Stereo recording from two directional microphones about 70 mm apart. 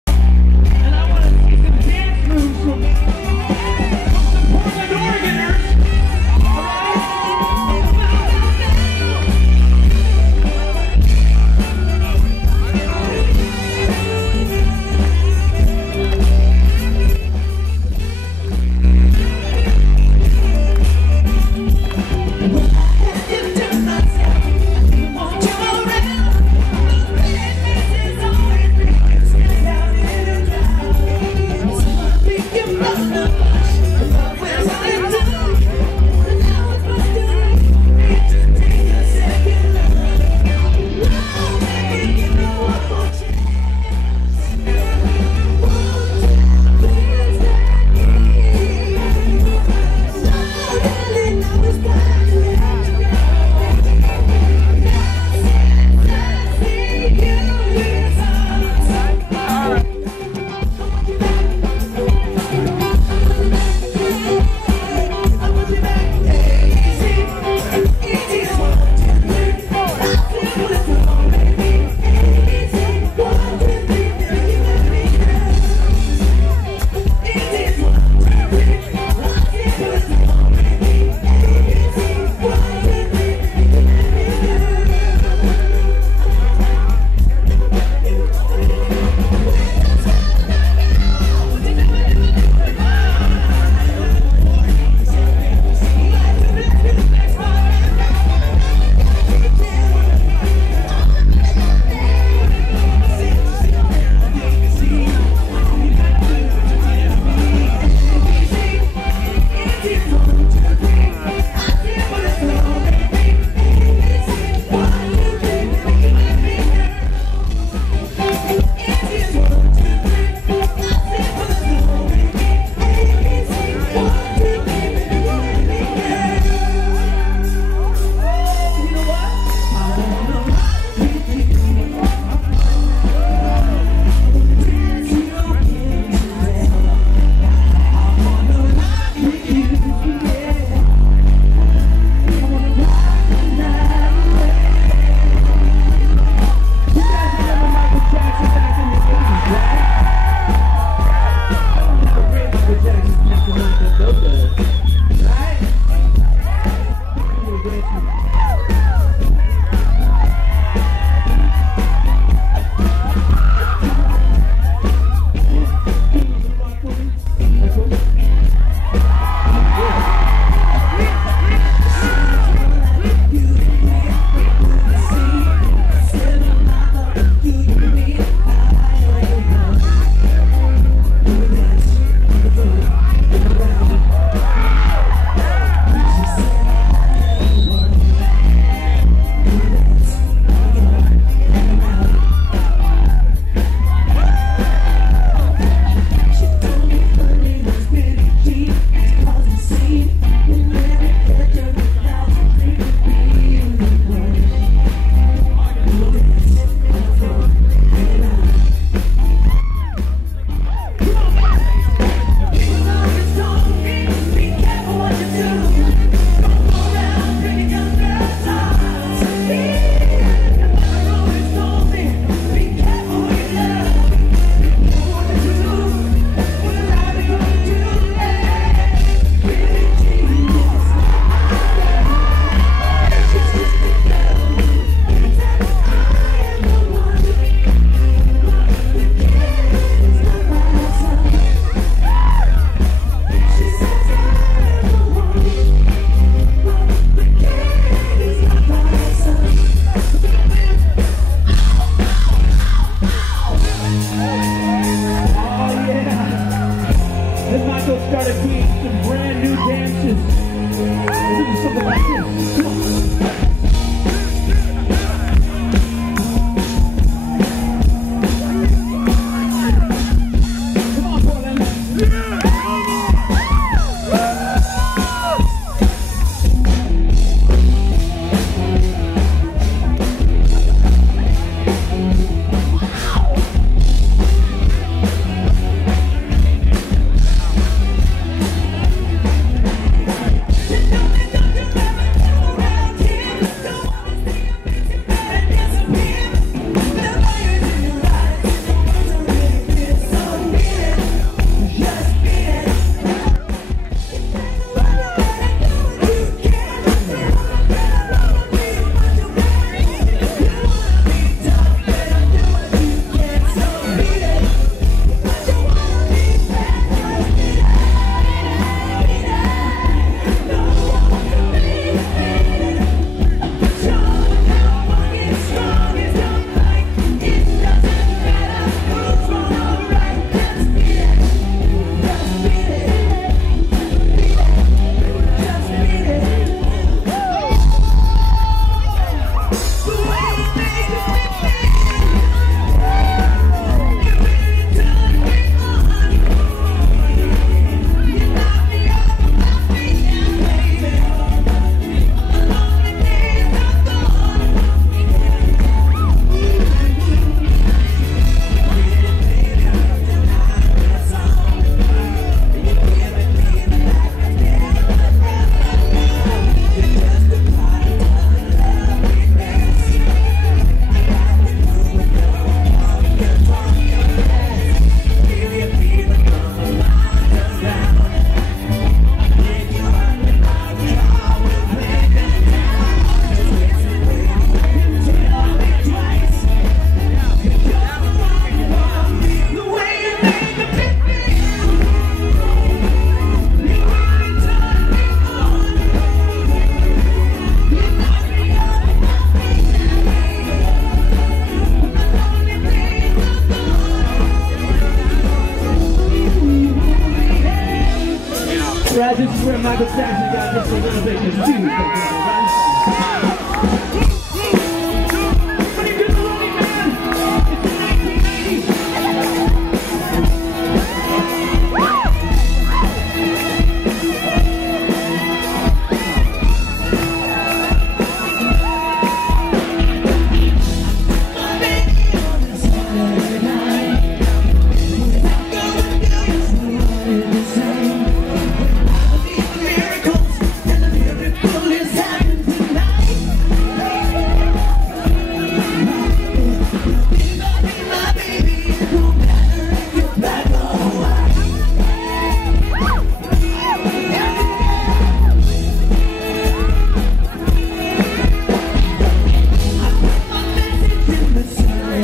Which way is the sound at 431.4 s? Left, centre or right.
Right.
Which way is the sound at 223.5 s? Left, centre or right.
Right.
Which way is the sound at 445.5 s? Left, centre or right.
Right.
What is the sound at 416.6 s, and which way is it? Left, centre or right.
Music, right.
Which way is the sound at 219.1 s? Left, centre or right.
Right.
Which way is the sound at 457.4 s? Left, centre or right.
Right.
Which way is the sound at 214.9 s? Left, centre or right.
Right.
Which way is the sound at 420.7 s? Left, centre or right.
Right.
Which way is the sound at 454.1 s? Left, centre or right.
Right.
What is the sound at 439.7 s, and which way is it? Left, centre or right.
Music, right.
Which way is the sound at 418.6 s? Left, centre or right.
Right.